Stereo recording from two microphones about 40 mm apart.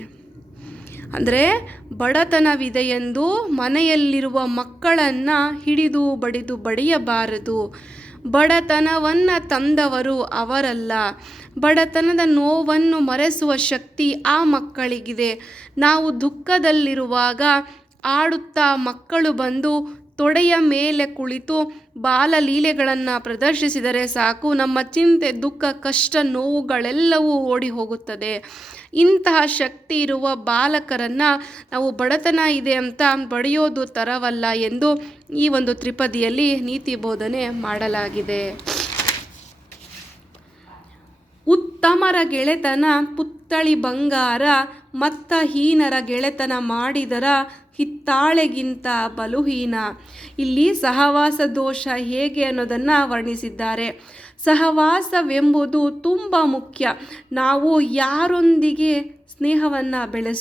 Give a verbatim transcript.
ಅಂದರೆ ಬಡತನವಿದೆಯೆಂದು ಮನೆಯಲ್ಲಿರುವ ಮಕ್ಕಳನ್ನು ಹಿಡಿದು ಬಡಿದು ಬಡಿಯಬಾರದು. ಬಡತನವನ್ನು ತಂದವರು ಅವರಲ್ಲ. ಬಡತನದ ನೋವನ್ನು ಮರೆಸುವ ಶಕ್ತಿ ಆ ಮಕ್ಕಳಿಗಿದೆ. ನಾವು ದುಃಖದಲ್ಲಿರುವಾಗ ಆಡುತ್ತಾ ಮಕ್ಕಳು ಬಂದು ತೊಡೆಯ ಮೇಲೆ ಕುಳಿತು ಬಾಲಲೀಲೆಗಳನ್ನು ಪ್ರದರ್ಶಿಸಿದರೆ ಸಾಕು, ನಮ್ಮ ಚಿಂತೆ, ದುಃಖ, ಕಷ್ಟ, ನೋವುಗಳೆಲ್ಲವೂ ಓಡಿ ಹೋಗುತ್ತದೆ. ಇಂತಹ ಶಕ್ತಿ ಇರುವ ಬಾಲಕರನ್ನು ನಾವು ಬಡತನ ಇದೆ ಅಂತ ಬಡಿಯೋದು ತರವಲ್ಲ ಎಂದು ಈ ಒಂದು ತ್ರಿಪದಿಯಲ್ಲಿ ನೀತಿ ಬೋಧನೆ ಮಾಡಲಾಗಿದೆ. ಉತ್ತಮರ ಗೆಳೆತನ ಪುತ್ತಳಿ ಬಂಗಾರ, ಮತ್ತ ಹೀನರ ಗೆಳೆತನ ಮಾಡಿದರ ಹಿತ್ತಾಳೆಗಿಂತ ಬಲುಹೀನ. ಇಲ್ಲಿ ಸಹವಾಸ ದೋಷ ಹೇಗೆ ಅನ್ನೋದನ್ನು ವರ್ಣಿಸಿದ್ದಾರೆ. ಸಹವಾಸವೆಂಬುದು ತುಂಬ ಮುಖ್ಯ. ನಾವು ಯಾರೊಂದಿಗೆ ಸ್ನೇಹವನ್ನು ಬೆಳೆಸ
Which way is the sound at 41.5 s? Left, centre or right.
Left.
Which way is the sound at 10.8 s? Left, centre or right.
Left.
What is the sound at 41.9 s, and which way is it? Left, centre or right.
A woman's voice, left.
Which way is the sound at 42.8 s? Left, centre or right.
Left.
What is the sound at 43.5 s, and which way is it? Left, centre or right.
A woman's voice, left.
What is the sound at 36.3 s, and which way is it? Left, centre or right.
A woman's voice, left.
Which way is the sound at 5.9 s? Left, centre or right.
Left.